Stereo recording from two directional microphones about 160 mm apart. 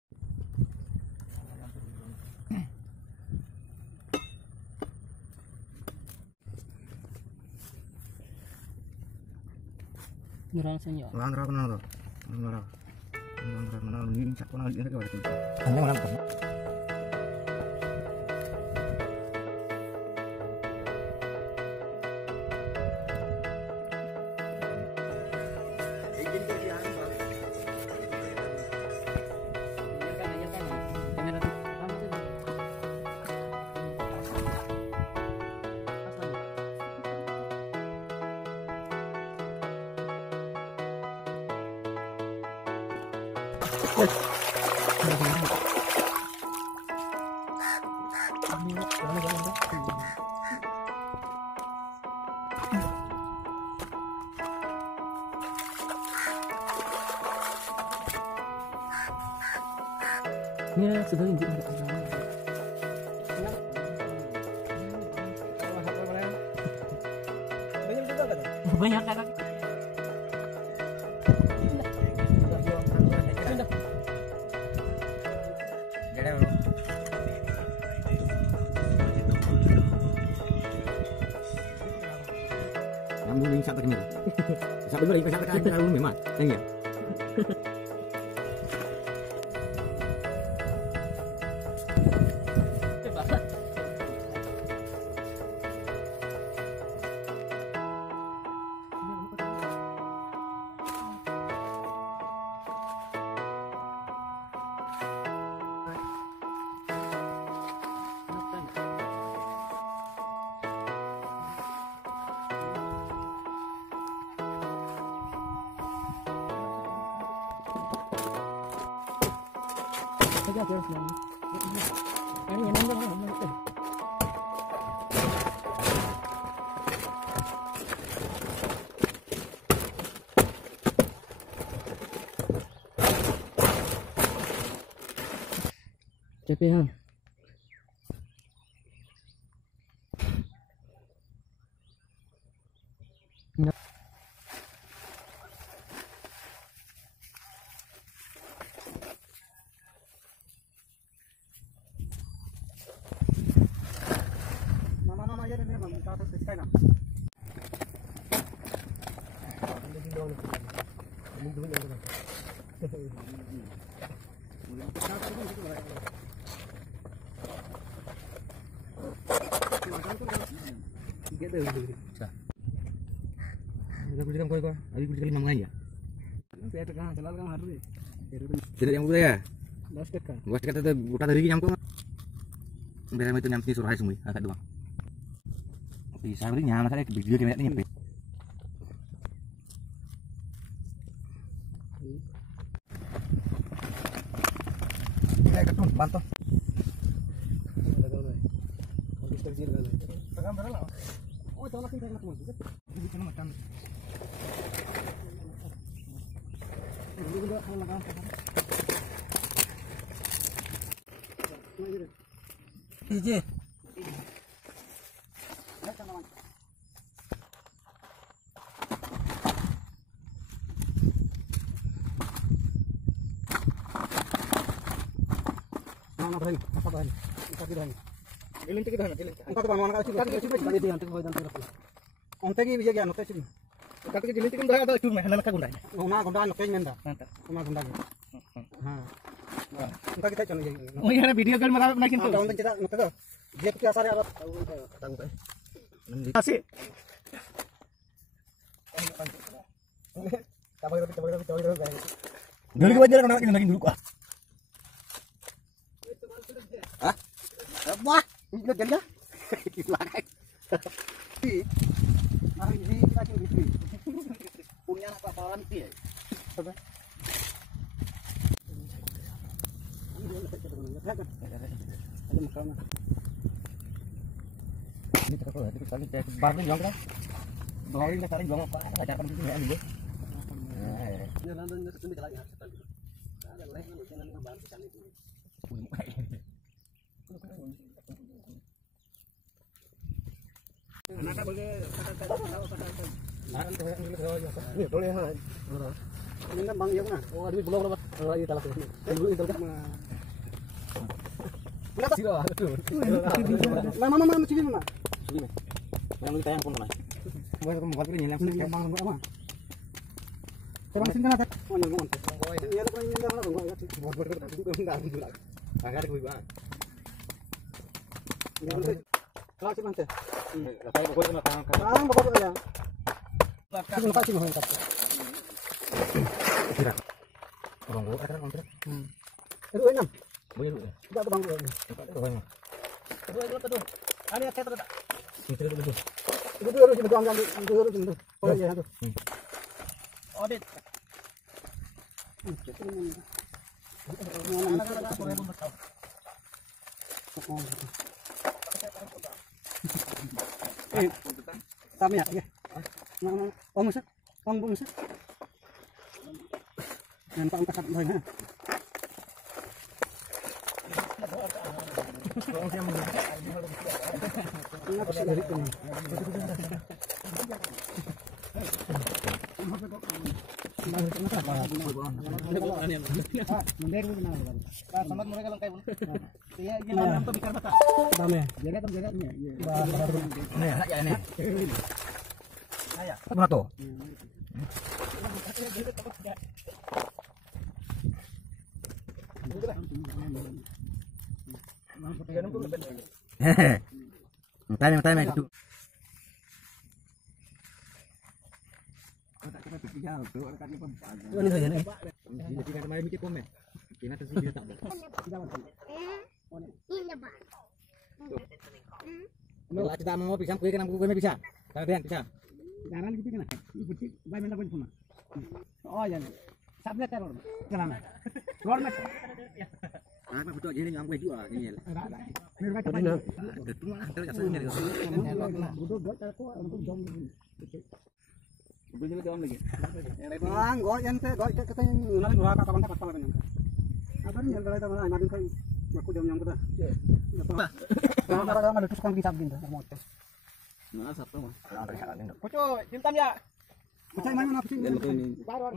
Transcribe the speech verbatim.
Nurang senyo. Nurang nurang nurang nurang nurang nurang nurang ini cak pun lagi ada kau itu. Anda mana tu? Ya, sudah ini tidak ada. Banyak juga kan? Banyak kan? Kamu yang satu ini, satu beri satu kali kamu memang, ya. Saya harus lagi. Ini yang mana mana mana. Capek ha. Tidak yang muda ya? Gua sekat itu buka dari nyampe. Biar itu nyampe suruh hari semua, agak doang. Bisa beri nyampe saya ke video kamera nyampe. Ini ketun pantau. Oh, jangan lagi jangan lagi. Ini cuma makan. Ini juga kalau makan. Ije. Mana berani? Apa berani? Kita berani. Ilin kita berani. Ilin. Engkau tu mana kau sih? Kita kita kita kita kita kita kita. onte gi bija gya note chim katu gi jiliti kum doya da chu me hana ka gunda ona gunda note menda ona gunda gi ha onta kita chalo jai oi hana video call mara na kintu onte cheda note do je tu asare aba tang pe asi coba coba coba coba coba dulu aja nak nak dulu ah ah wah ini jadi hari ini kita curi punya apa palan sih coba ini terus ada di kali barang yang kan bawa ini saling bawa apa ada apa ini ya ini jalan dan sini lagi sekali ada lain yang jalan ngambil sekali itu anak boleh kata-kata kata-kata barang tuh yang ini ini boleh ha ini kan bang yang nah oh ini belum dapat lagi talas ini dulu itu kan kenapa sih lah mama mama sini mana sini yang kita yang pun mana buat buat ini yang sini bang apa Terang sini kan ada, oh nunggu onte. Ini ada orang yang dah lalu, ya sih. Buat buat kita juga enggak gitu lah. Agar gue bang. Ini kelas mana teh? Saya buat sama tangan. Tangan bapak ya. Terima kasih mohon maaf. Kira. Orang gue ada onte. Hmm. Itu enam. Boleh dulu. Tidak ada bang gue. Itu bang. Itu itu itu. Ada saya terus. Itu itu itu. Itu dulu sih betul ambil. Itu dulu sih betul. Oh iya itu. Audit. Eh, kami ya, ya. Om Musa, Om Musa. Nampak angkat satu lagi. Kenapa sih dari ini? Selamat mereka lengkap. Iya, gimana untuk bicara mata? Dame. Jaga tem jaga nih. Nih, ya nih. Aya. Mana tuh? Hehehe. Tanya tanya itu. Ini saja nih. Jadi kan main mikir komen. Kena terus dia tak. Kalau kita mau pisang kue kan kue bisa. Kalau dia bisa. Jangan gitu kan. Ibu bayi mana pun punya. Oh jangan. Sablet teror. Kenapa? Keluar nak. Karena betul jadi ngam kue juga ni. Ada. Ni macam mana? Betul lah. Terus asal ni. Betul betul aku untuk jom. Bunyi lagi om lagi. Bang, gua yang teh, gua katanya nularin dua kata bangsa kata mana? Apa ni yang dari mana? Nadin kai, aku jam yang kita. Apa? Kalau ada orang ada tukang bisa binda, mau tes. Nah, satu mah. Ada ada. Koco, cinta ya. Koco mana nak sih? Baru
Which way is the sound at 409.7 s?
35° right (ahead or behind).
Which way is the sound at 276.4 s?
55° left (ahead or behind).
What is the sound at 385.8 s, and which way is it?
Speech, 50° right (ahead or behind).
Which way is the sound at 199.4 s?
55° right (ahead or behind).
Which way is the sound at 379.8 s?
Centre (ahead or behind).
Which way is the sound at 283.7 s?
40° right (ahead or behind).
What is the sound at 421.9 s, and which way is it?
Speech, 50° right (ahead or behind).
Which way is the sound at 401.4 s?
Centre (ahead or behind).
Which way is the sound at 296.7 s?
5° left (ahead or behind).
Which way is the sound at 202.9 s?
45° left (ahead or behind).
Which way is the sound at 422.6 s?
40° right (ahead or behind).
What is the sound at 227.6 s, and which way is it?
Speech, 35° right (ahead or behind).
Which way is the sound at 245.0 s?
5° right (ahead or behind).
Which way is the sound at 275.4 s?
40° left (ahead or behind).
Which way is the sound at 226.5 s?
30° right (ahead or behind).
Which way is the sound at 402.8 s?
50° right (ahead or behind).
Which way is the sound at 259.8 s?
15° right (ahead or behind).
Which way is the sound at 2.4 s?
55° left (ahead or behind).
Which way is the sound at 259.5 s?
5° right (ahead or behind).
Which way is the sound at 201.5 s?
25° right (ahead or behind).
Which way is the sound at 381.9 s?
10° right (ahead or behind).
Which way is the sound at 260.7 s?
35° right (ahead or behind).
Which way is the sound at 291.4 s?
60° right (ahead or behind).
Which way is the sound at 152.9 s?
15° right (ahead or behind).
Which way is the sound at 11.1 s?
25° right (ahead or behind).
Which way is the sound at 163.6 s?
Centre (ahead or behind).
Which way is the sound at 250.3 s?
40° right (ahead or behind).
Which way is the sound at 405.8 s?
30° right (ahead or behind).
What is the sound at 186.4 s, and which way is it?
Speech, 15° left (ahead or behind).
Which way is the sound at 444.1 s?
55° right (ahead or behind).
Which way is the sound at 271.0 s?
40° right (ahead or behind).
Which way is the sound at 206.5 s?
55° left (ahead or behind).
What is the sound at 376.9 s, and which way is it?
Speech, 35° right (ahead or behind).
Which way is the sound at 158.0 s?
10° right (ahead or behind).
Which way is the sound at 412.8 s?
Centre (ahead or behind).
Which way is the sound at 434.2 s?
15° right (ahead or behind).